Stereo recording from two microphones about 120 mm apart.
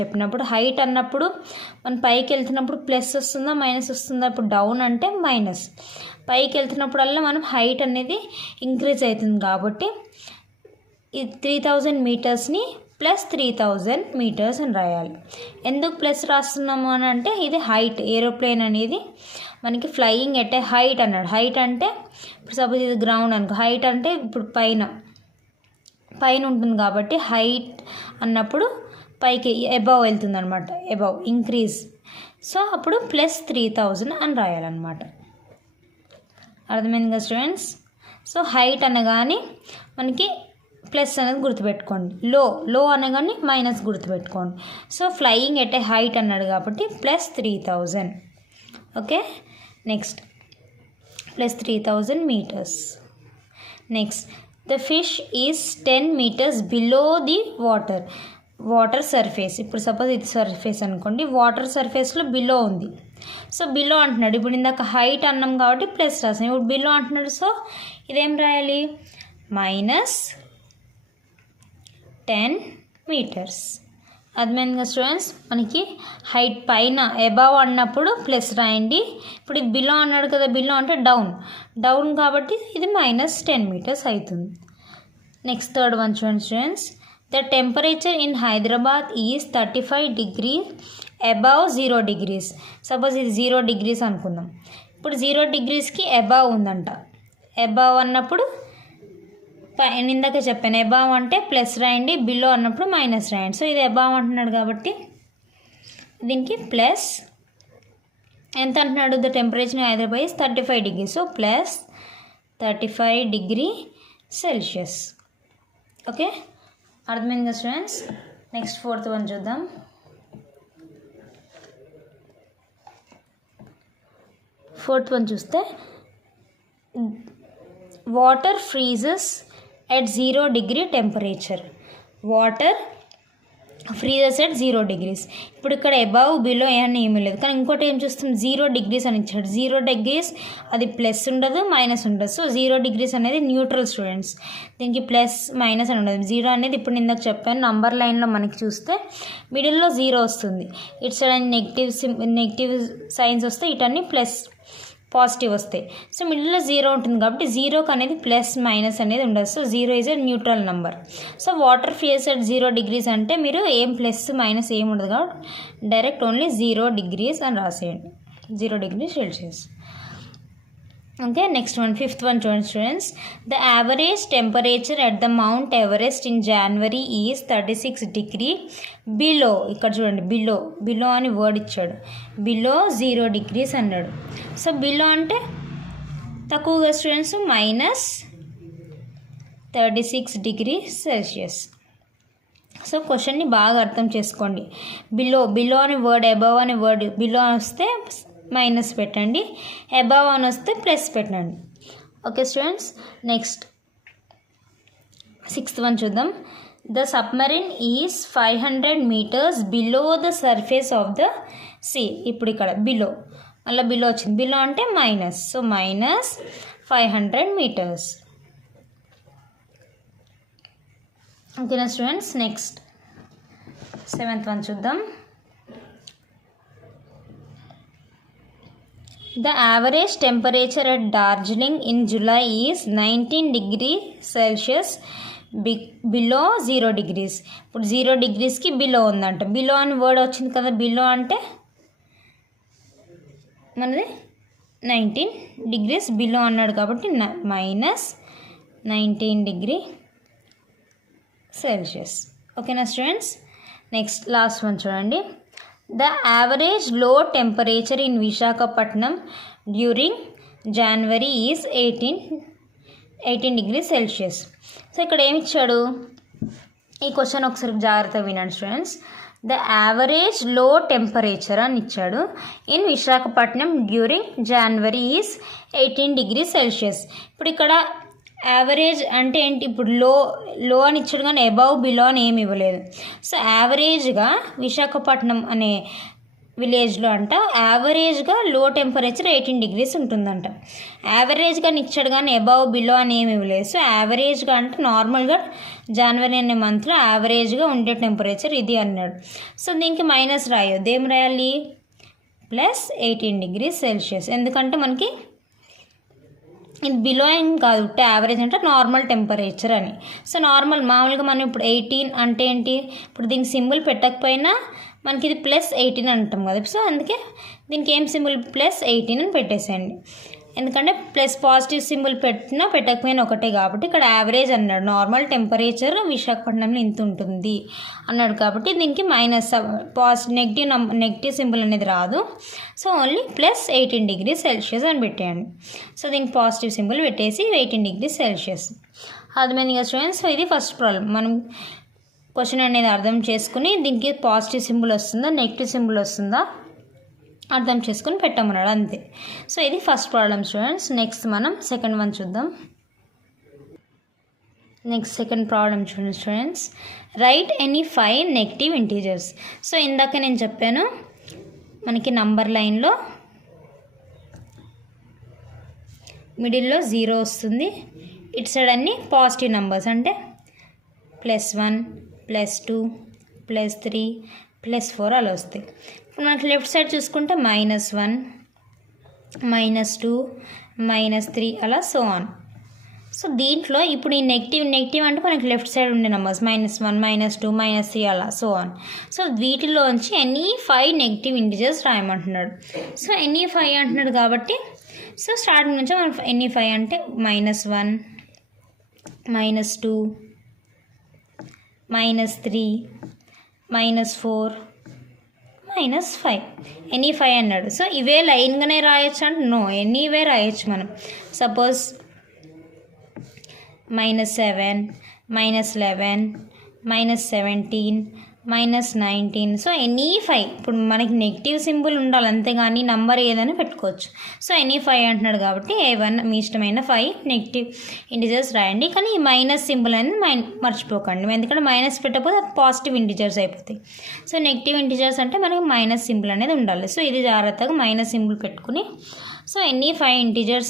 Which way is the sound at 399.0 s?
90° right.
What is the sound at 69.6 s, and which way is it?
Speech, 60° right (ahead or behind).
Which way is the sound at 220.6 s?
35° right (ahead or behind).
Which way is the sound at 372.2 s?
70° right (ahead or behind).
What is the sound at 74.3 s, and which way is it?
A woman's voice, 50° right (ahead or behind).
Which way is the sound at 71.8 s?
60° right (ahead or behind).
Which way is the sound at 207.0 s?
35° right (ahead or behind).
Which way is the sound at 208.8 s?
40° right (ahead or behind).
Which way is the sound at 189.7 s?
55° right (ahead or behind).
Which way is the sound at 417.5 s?
60° right (ahead or behind).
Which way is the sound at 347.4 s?
50° right (ahead or behind).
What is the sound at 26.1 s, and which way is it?
Speech, 50° right (ahead or behind).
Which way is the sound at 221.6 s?
35° right (ahead or behind).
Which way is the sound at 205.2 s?
50° right (ahead or behind).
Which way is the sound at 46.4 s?
50° right (ahead or behind).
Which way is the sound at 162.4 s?
50° right (ahead or behind).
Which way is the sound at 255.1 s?
30° right (ahead or behind).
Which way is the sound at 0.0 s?
45° right (ahead or behind).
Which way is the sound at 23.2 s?
50° right (ahead or behind).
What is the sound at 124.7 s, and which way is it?
A woman's voice, 35° right (ahead or behind).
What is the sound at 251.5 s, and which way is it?
Speech, 50° right (ahead or behind).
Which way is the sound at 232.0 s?
45° right (ahead or behind).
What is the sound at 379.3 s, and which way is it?
A woman's voice, 90° right.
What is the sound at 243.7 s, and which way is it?
A woman's voice, 90° right.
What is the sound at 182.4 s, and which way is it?
A woman's voice, 65° right (ahead or behind).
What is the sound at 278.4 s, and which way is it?
A woman's voice, 80° right.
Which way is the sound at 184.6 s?
65° right (ahead or behind).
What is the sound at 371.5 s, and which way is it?
A woman's voice, 85° right.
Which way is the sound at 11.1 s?
50° right (ahead or behind).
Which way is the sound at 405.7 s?
60° right (ahead or behind).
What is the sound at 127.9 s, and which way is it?
Speech, 50° right (ahead or behind).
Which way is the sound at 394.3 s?
90° right.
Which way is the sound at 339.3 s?
35° right (ahead or behind).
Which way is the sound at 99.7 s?
85° right.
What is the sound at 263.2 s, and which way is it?
A woman's voice, 50° right (ahead or behind).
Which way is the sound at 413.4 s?
90° right.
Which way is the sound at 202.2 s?
30° right (ahead or behind).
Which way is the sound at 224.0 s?
30° right (ahead or behind).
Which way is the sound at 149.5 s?
50° right (ahead or behind).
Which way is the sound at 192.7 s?
65° right (ahead or behind).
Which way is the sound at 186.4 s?
80° right.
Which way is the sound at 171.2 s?
55° right (ahead or behind).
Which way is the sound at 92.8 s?
50° right (ahead or behind).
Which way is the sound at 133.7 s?
60° right (ahead or behind).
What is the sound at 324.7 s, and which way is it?
Speech, 65° right (ahead or behind).